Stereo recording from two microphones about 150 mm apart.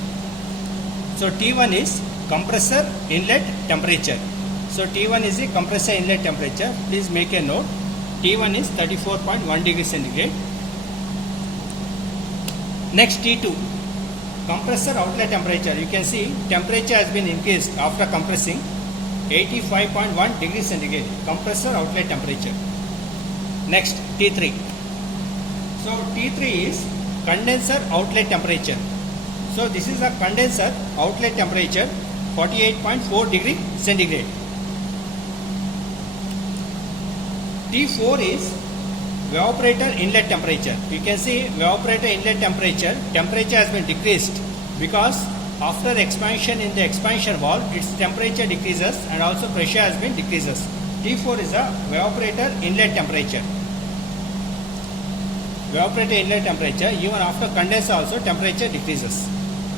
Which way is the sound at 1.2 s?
80° left.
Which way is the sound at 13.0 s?
85° left.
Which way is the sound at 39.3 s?
55° left (ahead or behind).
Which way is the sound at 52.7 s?
60° left (ahead or behind).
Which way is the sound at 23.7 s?
70° left (ahead or behind).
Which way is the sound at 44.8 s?
60° left (ahead or behind).